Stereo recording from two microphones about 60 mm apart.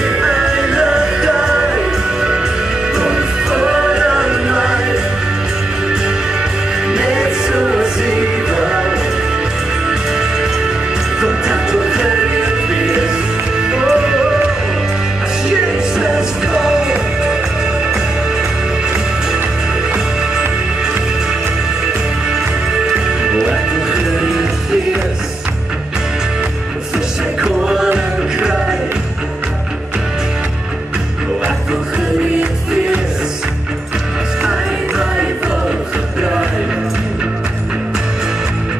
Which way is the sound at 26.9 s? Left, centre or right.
Centre.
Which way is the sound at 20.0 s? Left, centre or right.
Centre.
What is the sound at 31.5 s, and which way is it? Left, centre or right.
Music, centre.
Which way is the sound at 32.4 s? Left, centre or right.
Right.